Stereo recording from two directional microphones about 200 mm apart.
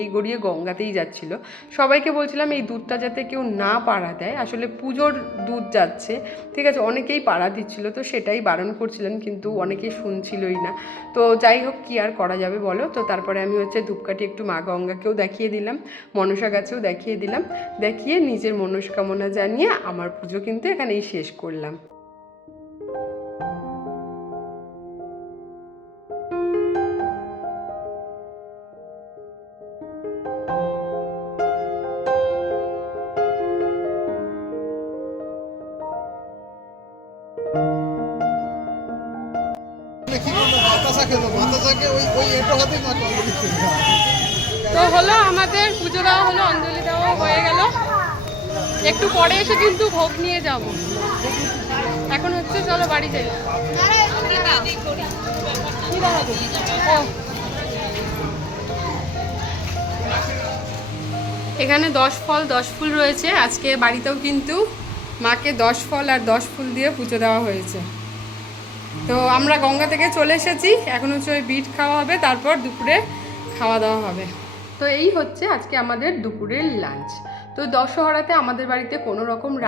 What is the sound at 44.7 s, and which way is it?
Speech, centre (ahead or behind).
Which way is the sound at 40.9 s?
50° right (ahead or behind).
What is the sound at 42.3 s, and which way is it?
Speech, 30° right (ahead or behind).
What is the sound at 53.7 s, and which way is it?
A child's voice, 30° left (ahead or behind).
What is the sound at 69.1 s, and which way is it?
A woman's voice, 5° right (ahead or behind).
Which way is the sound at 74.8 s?
15° left (ahead or behind).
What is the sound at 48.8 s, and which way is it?
Speech, centre (ahead or behind).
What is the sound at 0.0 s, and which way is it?
A woman's voice, 10° left (ahead or behind).